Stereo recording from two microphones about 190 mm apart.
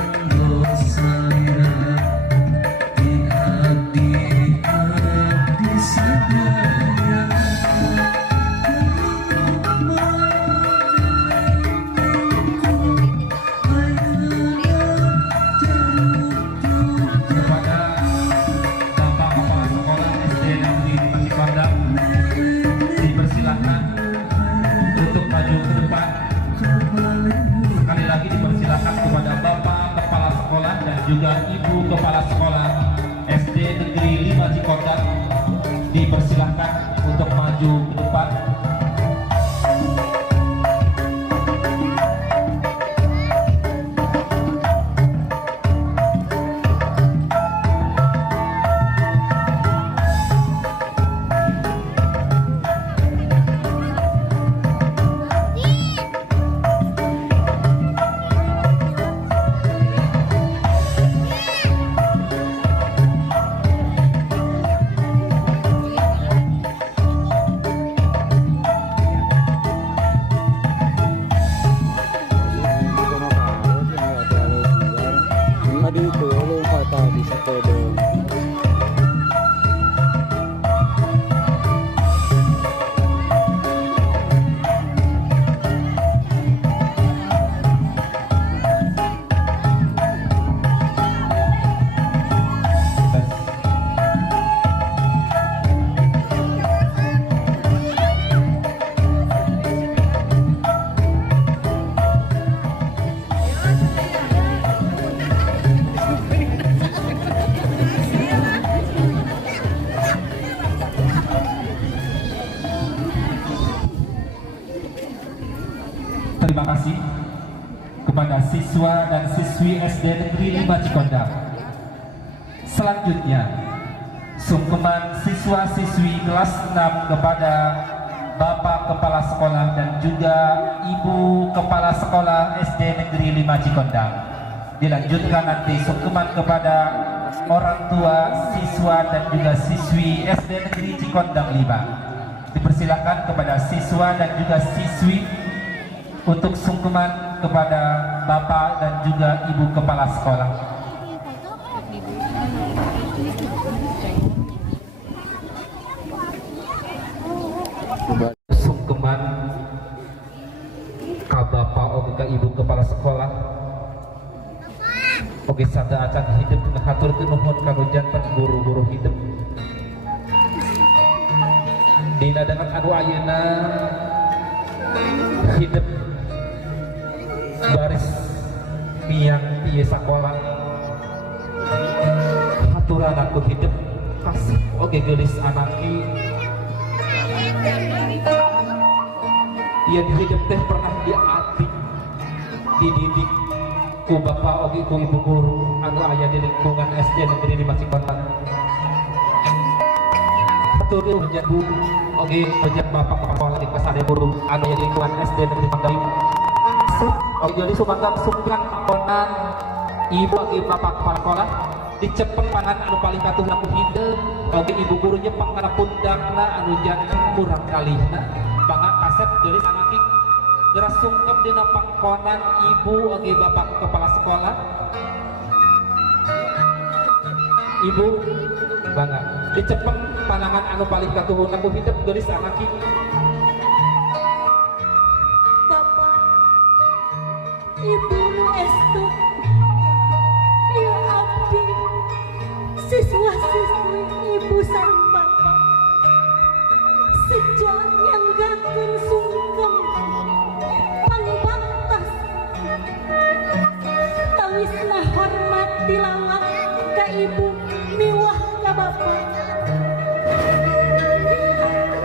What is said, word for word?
juga Ibu Kepala Sekolah S D Negeri lima Cikondak dipersilahkan untuk maju ke depan. Dito, yung kata di sa todo. Terima kasih kepada siswa dan siswi S D Negeri lima Cikondak. Selanjutnya, sungkeman siswa-siswi kelas enam kepada Bapak Kepala Sekolah dan juga Ibu Kepala Sekolah S D Negeri lima Cikondak. Dilanjutkan nanti sungkeman kepada orang tua siswa dan juga siswi S D Negeri Cikondak lima. Dipersilakan kepada siswa dan juga siswi untuk sungkeman kepada Bapak dan juga Ibu Kepala Sekolah. Sungkeman ka Bapak oge ka Ibu Kepala Sekolah. Oge sada acan hidup ngahaturkeun nuhun kanggo janten guru-guru hidup. Dina dengan anu ayeuna hidup baris miang ieu sakola haturan aku hidup kasih oge geulis anaki ieu hidup teh pernah diati dididik ku bapak oge ku ibu guru anu aya di lingkungan S D Negeri lima Cikondak. Hatur menjadi guru oge menjadi bapak kepala di pesantren guru anu aya di lingkungan S D Negeri Cikondak. Oke, jadi sumangga sungkan pakonan ibu agi bapak kepala sekolah dicepet pangan anu paling katuh laku hidup. Oke, ibu gurunya pangkana pundakna anu janten kurang kalihna banget kasep dari anaki geras sungkem dina pangkonan ibu agi bapak kepala sekolah. Ibu banget dicepet panangan anu paling katuh laku hidup dari anaki. Ibu nu estu, ya abdi, siswa-siswi ibu sareng bapak, sejak yang gakeun sungkem, pangbatas, tawisna hormat dilawat ka ibu, miwah ka bapak.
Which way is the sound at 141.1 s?
15° left (ahead or behind).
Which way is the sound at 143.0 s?
15° left (ahead or behind).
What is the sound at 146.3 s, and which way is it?
A man's voice, 15° left (ahead or behind).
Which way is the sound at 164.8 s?
55° right (ahead or behind).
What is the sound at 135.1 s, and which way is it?
Speech, 15° left (ahead or behind).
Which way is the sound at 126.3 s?
20° left (ahead or behind).